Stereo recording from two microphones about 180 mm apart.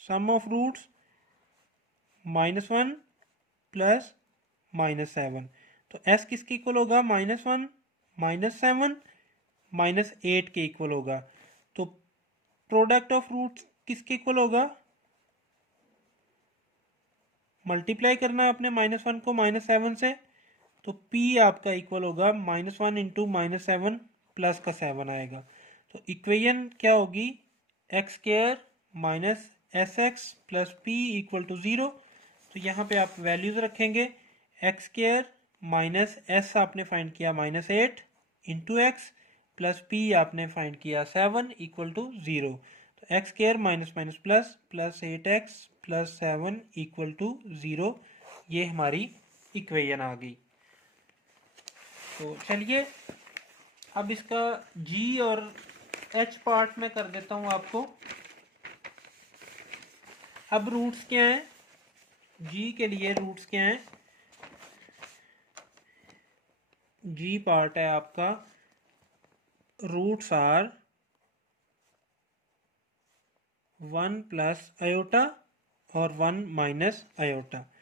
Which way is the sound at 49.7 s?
15° right (ahead or behind).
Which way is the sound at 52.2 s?
35° right (ahead or behind).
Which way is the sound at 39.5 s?
40° right (ahead or behind).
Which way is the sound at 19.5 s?
40° right (ahead or behind).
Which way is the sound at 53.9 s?
30° right (ahead or behind).